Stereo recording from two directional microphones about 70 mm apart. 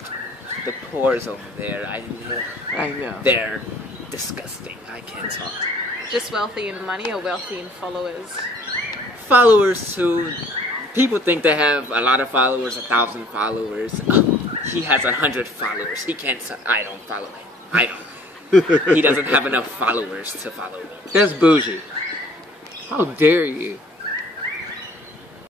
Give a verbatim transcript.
The pores over there, I I know. They're disgusting. I can't talk. Just wealthy in money or wealthy in followers? Followers who... People think they have a lot of followers, a thousand followers. Oh, he has a hundred followers. He can't... I don't follow him. I don't. He doesn't have enough followers to follow me. That's bougie. How dare you?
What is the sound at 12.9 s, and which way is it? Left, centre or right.
Speech, right.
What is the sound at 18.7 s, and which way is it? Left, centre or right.
Speech, right.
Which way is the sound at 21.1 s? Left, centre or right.
Centre.